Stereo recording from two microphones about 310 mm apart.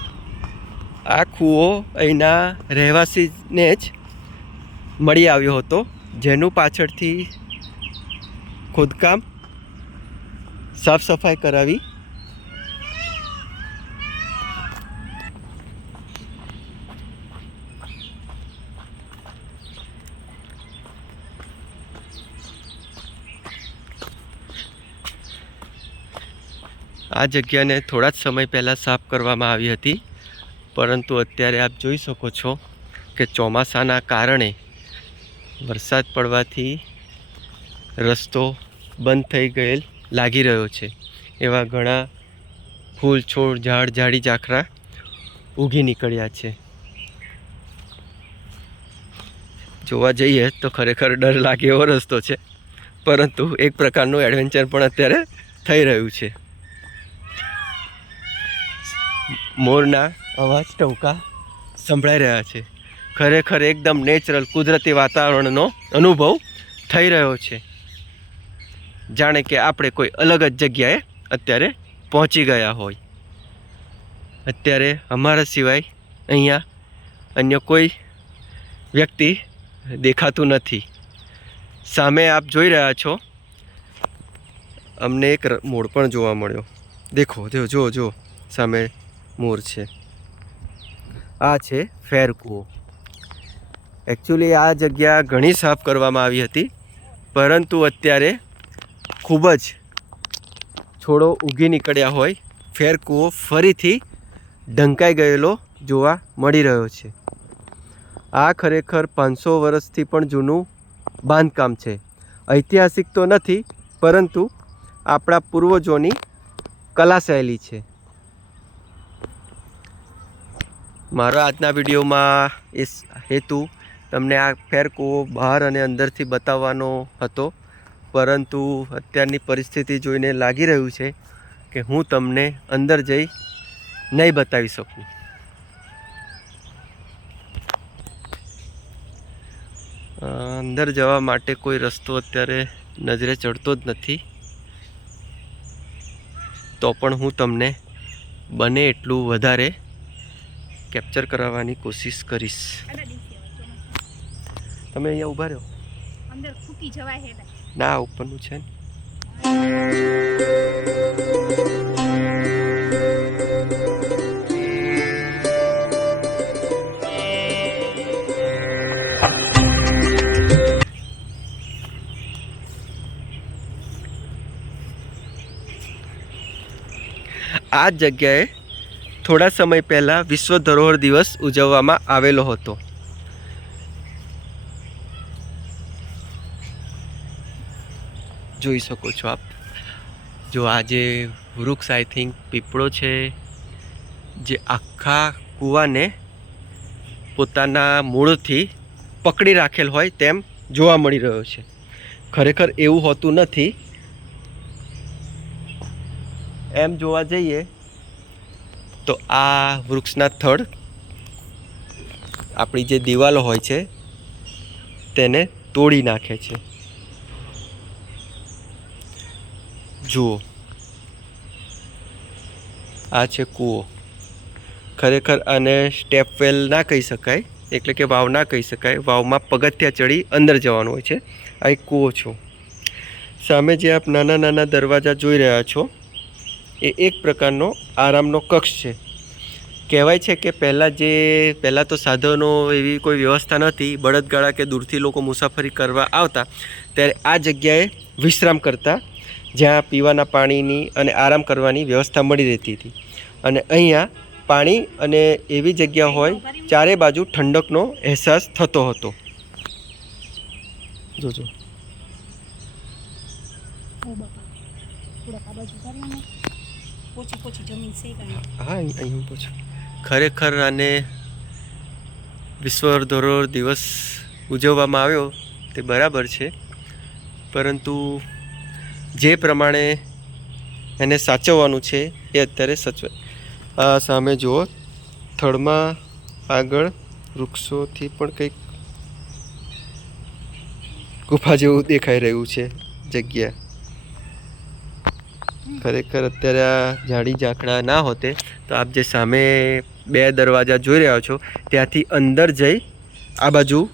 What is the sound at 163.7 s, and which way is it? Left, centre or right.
Music, centre.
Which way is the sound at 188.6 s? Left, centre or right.
Centre.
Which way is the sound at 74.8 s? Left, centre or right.
Centre.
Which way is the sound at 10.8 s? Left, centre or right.
Centre.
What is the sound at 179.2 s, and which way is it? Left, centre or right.
Speech, centre.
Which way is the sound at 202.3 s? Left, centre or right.
Centre.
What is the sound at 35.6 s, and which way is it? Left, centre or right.
Speech, centre.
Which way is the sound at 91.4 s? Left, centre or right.
Centre.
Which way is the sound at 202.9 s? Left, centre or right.
Centre.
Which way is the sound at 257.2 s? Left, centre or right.
Centre.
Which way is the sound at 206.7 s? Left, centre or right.
Centre.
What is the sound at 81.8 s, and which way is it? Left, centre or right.
Speech, centre.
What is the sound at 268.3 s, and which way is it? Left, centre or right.
A man's voice, centre.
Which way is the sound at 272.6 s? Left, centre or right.
Centre.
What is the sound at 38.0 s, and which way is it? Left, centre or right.
Speech, centre.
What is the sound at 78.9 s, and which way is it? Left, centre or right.
Speech, centre.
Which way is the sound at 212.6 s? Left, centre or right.
Centre.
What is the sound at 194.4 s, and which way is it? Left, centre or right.
Speech, centre.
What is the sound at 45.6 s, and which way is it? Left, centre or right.
Speech, left.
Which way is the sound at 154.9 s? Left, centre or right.
Centre.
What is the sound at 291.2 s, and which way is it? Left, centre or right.
Speech, centre.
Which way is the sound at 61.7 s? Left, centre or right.
Centre.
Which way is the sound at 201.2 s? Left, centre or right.
Centre.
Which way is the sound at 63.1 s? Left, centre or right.
Centre.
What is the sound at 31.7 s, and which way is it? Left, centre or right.
Speech, left.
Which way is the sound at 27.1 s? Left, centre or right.
Centre.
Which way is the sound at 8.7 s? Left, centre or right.
Left.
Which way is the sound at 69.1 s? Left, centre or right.
Centre.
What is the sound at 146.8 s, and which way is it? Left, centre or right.
Speech, centre.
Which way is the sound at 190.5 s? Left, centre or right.
Centre.